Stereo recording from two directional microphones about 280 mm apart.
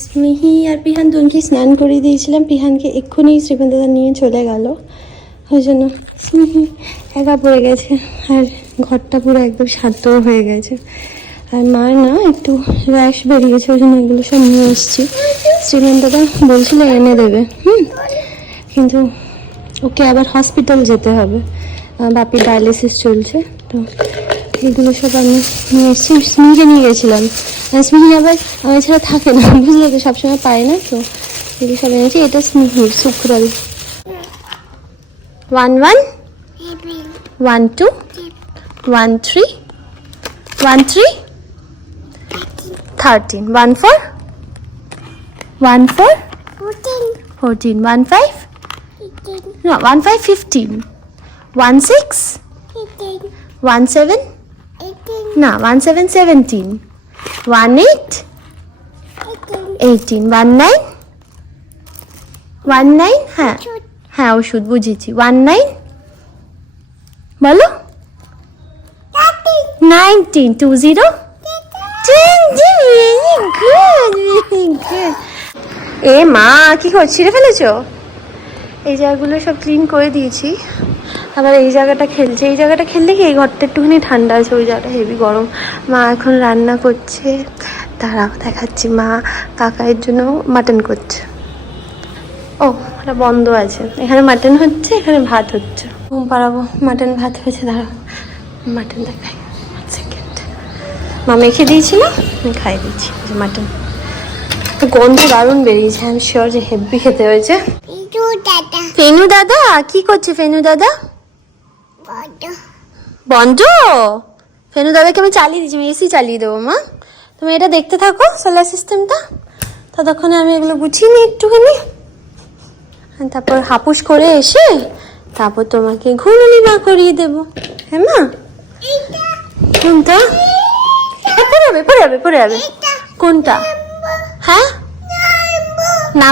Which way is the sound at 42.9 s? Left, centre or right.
Centre.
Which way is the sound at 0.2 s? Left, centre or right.
Centre.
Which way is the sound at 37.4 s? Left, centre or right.
Centre.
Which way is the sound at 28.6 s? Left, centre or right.
Centre.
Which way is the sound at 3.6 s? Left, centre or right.
Left.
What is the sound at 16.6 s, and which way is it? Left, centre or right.
A woman's voice, centre.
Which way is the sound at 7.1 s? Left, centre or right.
Centre.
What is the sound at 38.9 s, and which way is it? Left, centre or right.
A woman's voice, centre.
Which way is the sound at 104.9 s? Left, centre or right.
Centre.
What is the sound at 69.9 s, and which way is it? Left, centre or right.
A woman's voice, centre.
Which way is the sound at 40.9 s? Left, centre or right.
Centre.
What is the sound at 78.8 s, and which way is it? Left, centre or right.
A woman's voice, centre.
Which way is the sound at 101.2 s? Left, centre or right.
Centre.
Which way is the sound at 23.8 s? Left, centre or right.
Left.